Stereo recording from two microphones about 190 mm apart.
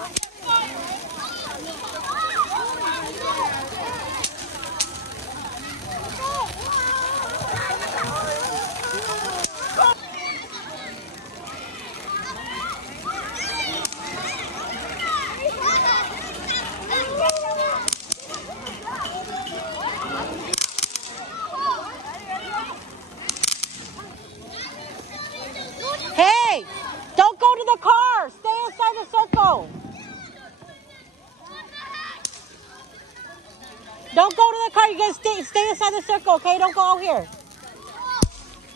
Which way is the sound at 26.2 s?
Centre (ahead or behind).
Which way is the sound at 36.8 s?
5° right (ahead or behind).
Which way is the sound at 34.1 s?
5° right (ahead or behind).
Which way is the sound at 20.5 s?
35° left (ahead or behind).